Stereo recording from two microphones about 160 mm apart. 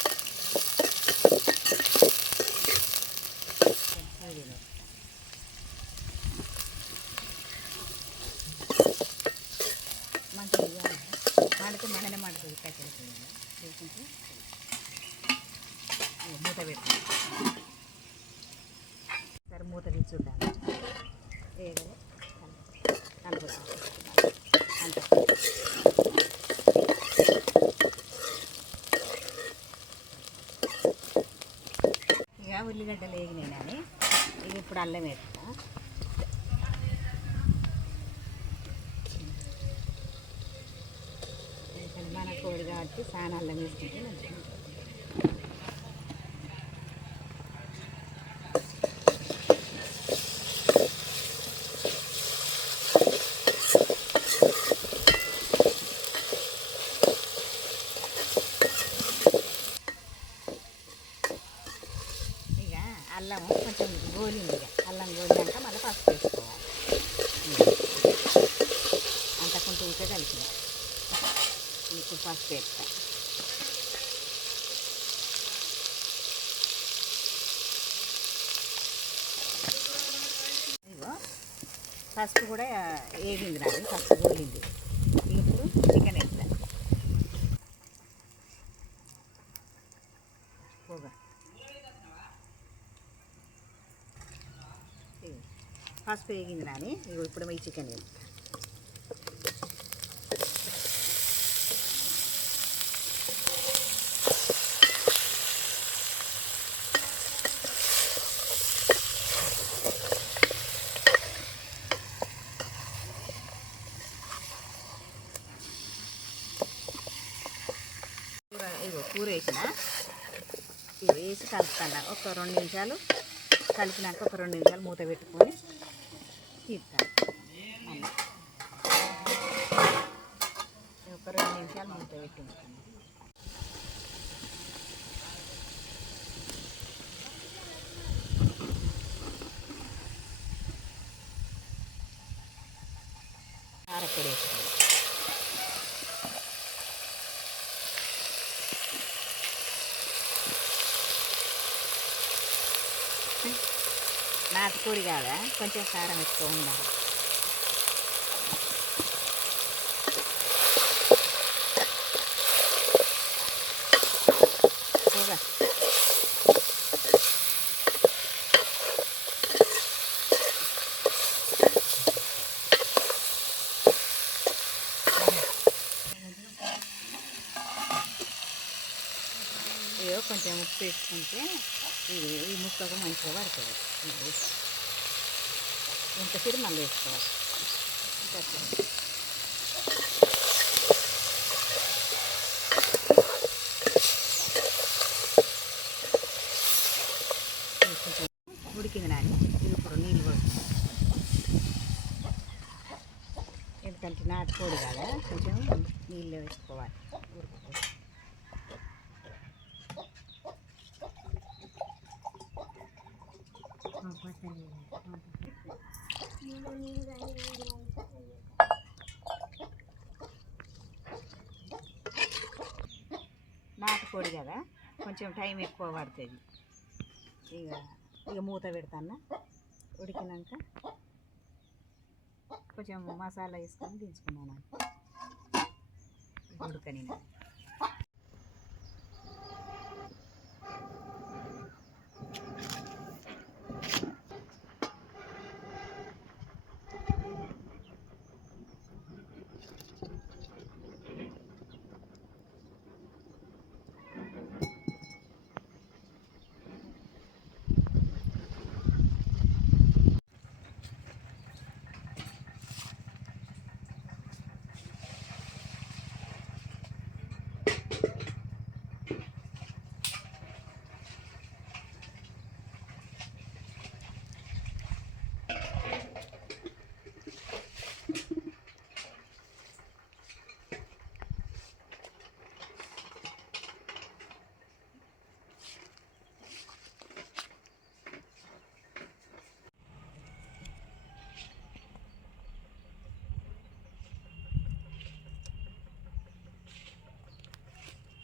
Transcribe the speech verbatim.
ಮಾಡಿದ್ರೆ ಮನೆಯೇ ಮಾಡ್ಬೋದು ಪ್ಯಾಕೆಟ್ మూత పెట్టి సరే మూత తీసి చూద్దాం ఏదో కలుపుతాం అంతే ఇక ఉల్లిగడ్డలు వేగినాయి కానీ ఇది ఇప్పుడు అల్లం వేస్తా మన కోడి కాబట్టి చాలా అల్లం వేసుకుంటే మంచిగా అల్లం కొంచెం గోలింది అల్లం గోలినాక మళ్ళీ పసుపు వేసుకోవాలి అంతకుంటూ ఉంటే కలిపిన ఇప్పుడు పసుపు వేస్తా ఇగో పసుపు కూడా వేగింది రాదు పసుపు గోలింది ఇప్పుడు చికెన్ వేస్తా పోగా పసుపు వేగింది రాని ఇప్పుడు ఈ చికెన్ వేస్తా కూర ఇగో కూర వేసిన ఇవి వేసి కలుపుతాను ఒక రెండు నిమిషాలు కలిపినాక ఒక రెండు నిమిషాలు మూత పెట్టుకొని తీస్తాను ఒక రెండు నిమిషాలు మూత పెట్టి ఉంటాను కారపొడి వేస్తాను నాటుకోడి కాదా కొంచెం కారం ఎక్కువ ఉండాలి ఏదో కొంచెం ఉప్పు వేసుకుంటే ఈ ముక్కకు మంచిగా పడుతుంది ఇంతసేపు మళ్ళీ వేసుకోవాలి ఉడికింది నాని ఇది ఇప్పుడు నీళ్ళు పోస్తుంది ఎందుకంటే నాటుకోడి కదా కొంచెం నీళ్ళు వేసుకోవాలి నాటుకోడి కదా కొంచెం టైం ఎక్కువ పడుతుంది ఇక ఇక మూత పెడతాను ఉడికినాక కొంచెం మసాలా వేసుకొని దించుకున్నాను ఉడకని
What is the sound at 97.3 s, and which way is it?
Speech, 5° left (ahead or behind).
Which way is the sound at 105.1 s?
10° left (ahead or behind).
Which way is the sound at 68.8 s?
5° left (ahead or behind).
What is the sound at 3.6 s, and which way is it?
Sizzle, 20° left (ahead or behind).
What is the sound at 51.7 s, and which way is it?
Stir, 25° left (ahead or behind).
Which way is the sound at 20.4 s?
15° left (ahead or behind).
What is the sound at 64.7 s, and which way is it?
Stir, 25° left (ahead or behind).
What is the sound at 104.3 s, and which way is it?
Stir, 10° right (ahead or behind).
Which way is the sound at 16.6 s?
Centre (ahead or behind).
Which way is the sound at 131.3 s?
Centre (ahead or behind).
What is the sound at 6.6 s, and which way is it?
Frying, 20° left (ahead or behind).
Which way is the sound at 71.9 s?
5° left (ahead or behind).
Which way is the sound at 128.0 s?
20° right (ahead or behind).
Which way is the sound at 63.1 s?
Centre (ahead or behind).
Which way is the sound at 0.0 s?
25° left (ahead or behind).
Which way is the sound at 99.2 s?
5° left (ahead or behind).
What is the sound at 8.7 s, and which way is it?
Stir, 15° left (ahead or behind).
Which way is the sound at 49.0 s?
25° left (ahead or behind).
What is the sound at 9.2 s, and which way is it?
Stir, 30° left (ahead or behind).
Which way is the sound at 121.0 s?
Centre (ahead or behind).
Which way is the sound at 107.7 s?
5° left (ahead or behind).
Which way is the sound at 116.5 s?
5° left (ahead or behind).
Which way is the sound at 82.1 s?
5° left (ahead or behind).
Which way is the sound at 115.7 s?
30° left (ahead or behind).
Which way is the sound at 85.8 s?
Centre (ahead or behind).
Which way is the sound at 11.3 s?
5° left (ahead or behind).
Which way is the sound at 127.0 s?
5° left (ahead or behind).